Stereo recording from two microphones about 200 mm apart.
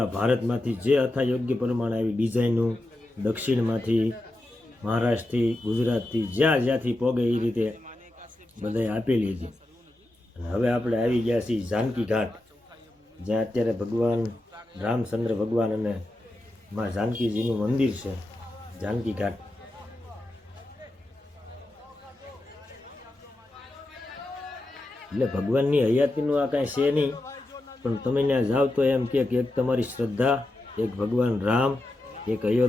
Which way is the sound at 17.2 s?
5° right (ahead or behind).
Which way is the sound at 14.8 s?
5° right (ahead or behind).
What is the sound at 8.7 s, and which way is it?
Speech, 10° right (ahead or behind).